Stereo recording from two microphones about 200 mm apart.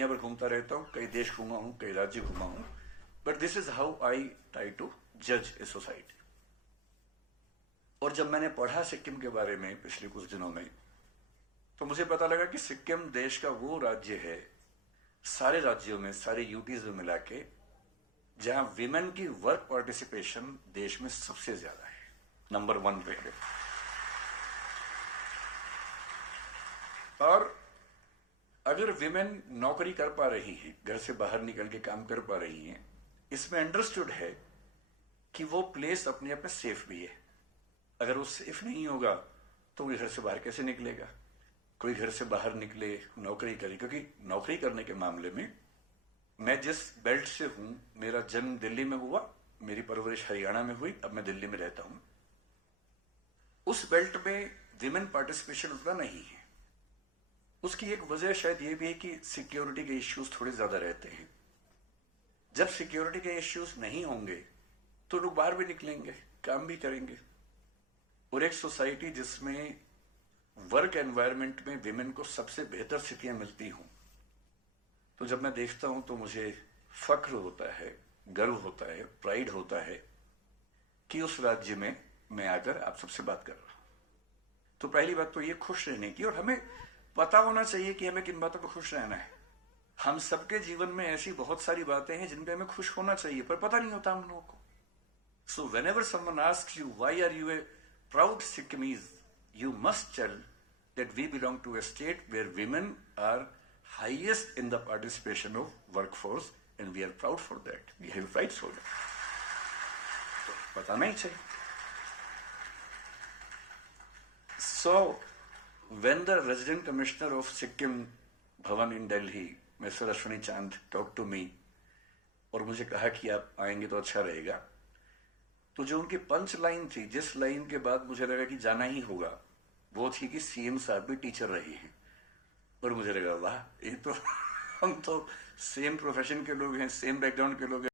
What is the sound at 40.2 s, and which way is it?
A man's voice, 35° right (ahead or behind).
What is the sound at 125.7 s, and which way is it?
Speech, 35° right (ahead or behind).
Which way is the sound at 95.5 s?
35° right (ahead or behind).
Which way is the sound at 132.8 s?
45° right (ahead or behind).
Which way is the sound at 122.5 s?
40° right (ahead or behind).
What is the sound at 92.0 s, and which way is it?
Speech, 35° right (ahead or behind).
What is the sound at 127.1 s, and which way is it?
Speech, 50° right (ahead or behind).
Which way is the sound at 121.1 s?
55° right (ahead or behind).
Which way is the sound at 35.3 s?
35° right (ahead or behind).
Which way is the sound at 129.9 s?
35° right (ahead or behind).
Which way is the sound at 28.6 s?
35° right (ahead or behind).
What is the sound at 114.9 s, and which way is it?
Speech, 40° right (ahead or behind).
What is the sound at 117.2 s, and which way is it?
Speech, 35° right (ahead or behind).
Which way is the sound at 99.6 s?
35° right (ahead or behind).